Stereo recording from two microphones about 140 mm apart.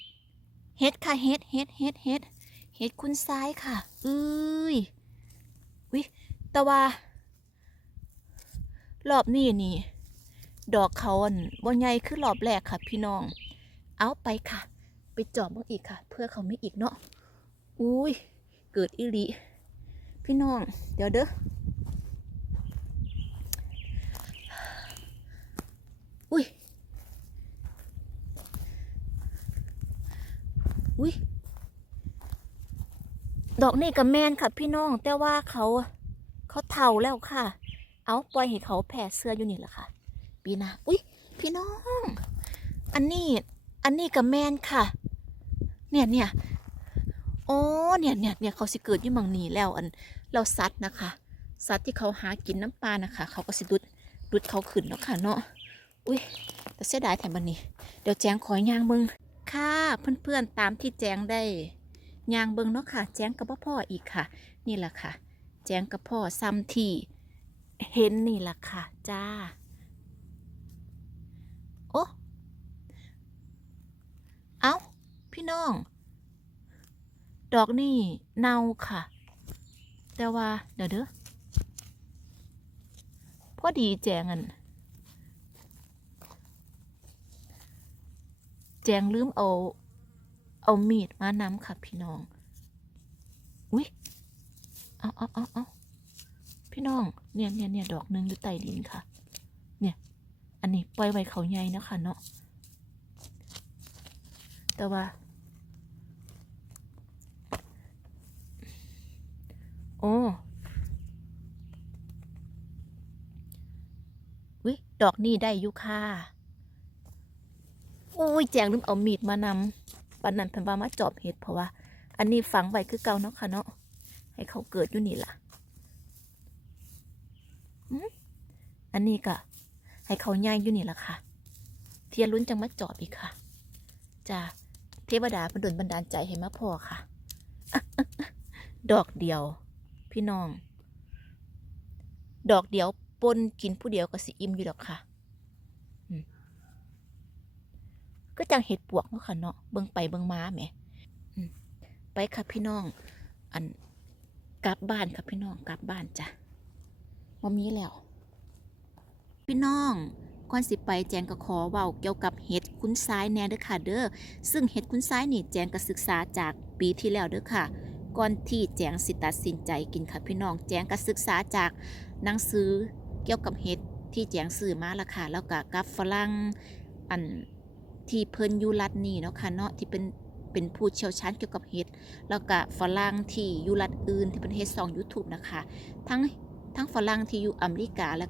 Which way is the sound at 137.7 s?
10° left (ahead or behind).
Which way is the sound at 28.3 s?
25° left (ahead or behind).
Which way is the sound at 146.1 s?
5° left (ahead or behind).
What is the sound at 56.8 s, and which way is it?
A woman's voice, centre (ahead or behind).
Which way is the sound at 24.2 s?
5° left (ahead or behind).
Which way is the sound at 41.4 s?
25° left (ahead or behind).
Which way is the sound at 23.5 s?
20° left (ahead or behind).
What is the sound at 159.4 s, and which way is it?
A woman's voice, centre (ahead or behind).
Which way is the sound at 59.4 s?
Centre (ahead or behind).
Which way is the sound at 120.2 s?
15° left (ahead or behind).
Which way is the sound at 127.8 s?
10° left (ahead or behind).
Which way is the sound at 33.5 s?
10° left (ahead or behind).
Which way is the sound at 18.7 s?
5° right (ahead or behind).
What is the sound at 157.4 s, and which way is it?
A woman's voice, 25° left (ahead or behind).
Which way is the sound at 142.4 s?
5° left (ahead or behind).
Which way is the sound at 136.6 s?
15° left (ahead or behind).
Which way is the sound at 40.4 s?
25° left (ahead or behind).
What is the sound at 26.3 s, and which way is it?
Speech, centre (ahead or behind).